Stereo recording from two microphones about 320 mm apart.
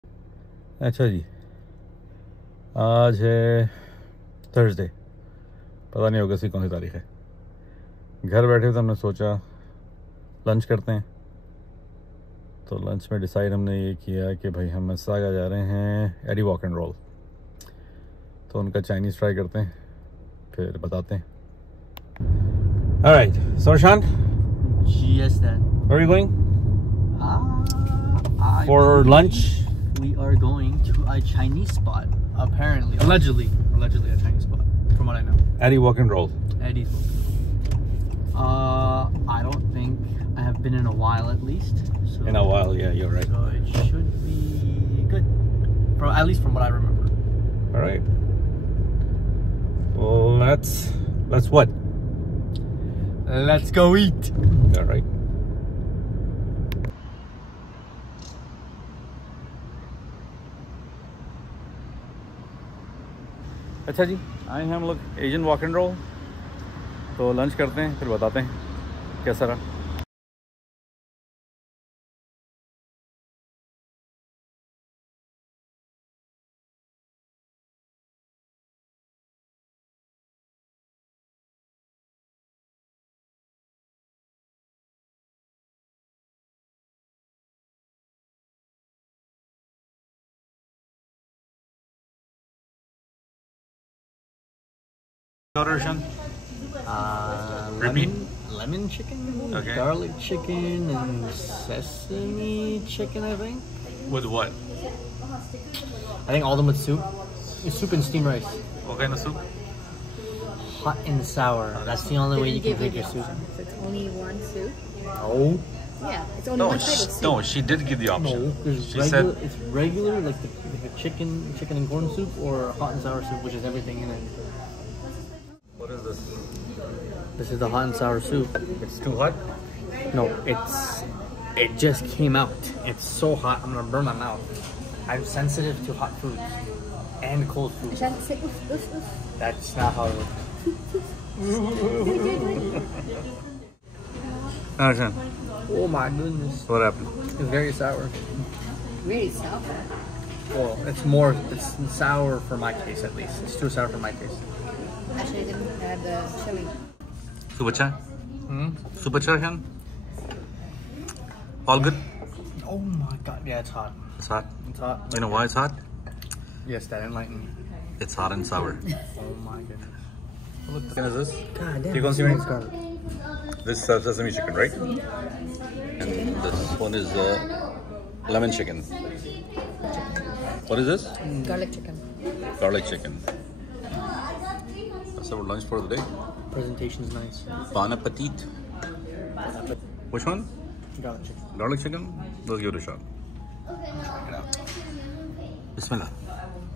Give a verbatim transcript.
अच्छा जी, आज है थर्सडे, पता नहीं होगा सी कौन सी तारीख है। घर बैठे तो हमने सोचा लंच करते हैं, तो लंच में डिसाइड हमने ये किया कि भाई हम मिसिसागा जा रहे हैं एडी वॉक एंड रोल, तो उनका चाइनीज़ ट्राई करते हैं फिर बताते हैं। ऑलराइट, सो शान, yes dad, where are you going? Uh, for lunch? We are going to a Chinese spot, apparently, allegedly, allegedly a Chinese spot, from what I know. Eddie Walk and Roll. Eddie's Walk and Roll. Uh, I don't think I have been in a while, at least. So, in a while, yeah, you're right. So it should be good, from, at least from what I remember. All right. Well, let's let's what? Let's go eat. All right. अच्छा जी, आए हैं हम लोग Asian walk and role, तो lunch करते हैं फिर बताते हैं कैसा रहा। Order, uh, lemon, lemon chicken, okay. Garlic chicken, and sesame chicken, I think. With what? I think all of them with soup. It's soup and steamed rice. What kind of soup? Hot and sour. That's the only way you can drink your soup. It's only one soup? No. Yeah, it's only no, one type of soup. No, she did give the option. No, there's she regular, said it's regular, like the, like the chicken, chicken and corn soup, or hot and sour soup, which is everything in it. What is this? This is the hot and sour soup. It's too hot? No, it's it just came out. It's so hot, I'm gonna burn my mouth. I'm sensitive to hot foods and cold food. That's not how it works. Oh my goodness. What happened? It's very sour. Very sour? Well, it's more, it's sour for my taste at least. It's too sour for my taste. Actually, I didn't have the chili. Soup acha? Hmm? Soup acha, Shan? All good? Oh my god, yeah, it's hot. It's hot? It's hot. You know why it's hot? Yes, that enlightened me. It's hot and sour. Oh my goodness. What the is this? God damn. You can see me? This is uh, sesame chicken, right? And this one is uh, lemon chicken. What is this? Mm. Garlic chicken. Garlic chicken. That's our lunch for the day. Presentation's nice. Bon appetit. Which one? Garlic chicken. Garlic chicken? Let's give it a shot. Check it out. Bismillah.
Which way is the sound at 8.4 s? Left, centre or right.
Centre.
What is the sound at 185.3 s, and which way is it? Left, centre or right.
A man's voice, centre.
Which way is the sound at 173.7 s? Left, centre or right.
Centre.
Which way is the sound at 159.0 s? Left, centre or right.
Centre.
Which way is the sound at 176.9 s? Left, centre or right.
Centre.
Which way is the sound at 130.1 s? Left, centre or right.
Centre.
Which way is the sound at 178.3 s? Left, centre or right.
Centre.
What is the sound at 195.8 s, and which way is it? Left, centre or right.
A man's voice, centre.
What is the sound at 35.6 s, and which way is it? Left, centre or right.
Speech, centre.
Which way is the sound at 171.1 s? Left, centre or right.
Centre.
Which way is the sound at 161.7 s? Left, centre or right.
Centre.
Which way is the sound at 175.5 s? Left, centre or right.
Centre.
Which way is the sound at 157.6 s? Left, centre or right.
Centre.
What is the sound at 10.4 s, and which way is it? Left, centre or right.
Speech, centre.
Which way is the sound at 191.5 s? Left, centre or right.
Centre.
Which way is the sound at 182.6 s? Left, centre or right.
Centre.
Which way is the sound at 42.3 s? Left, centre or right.
Centre.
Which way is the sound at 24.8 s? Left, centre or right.
Centre.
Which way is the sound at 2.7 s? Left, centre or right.
Centre.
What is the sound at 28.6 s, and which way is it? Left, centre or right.
Speech, centre.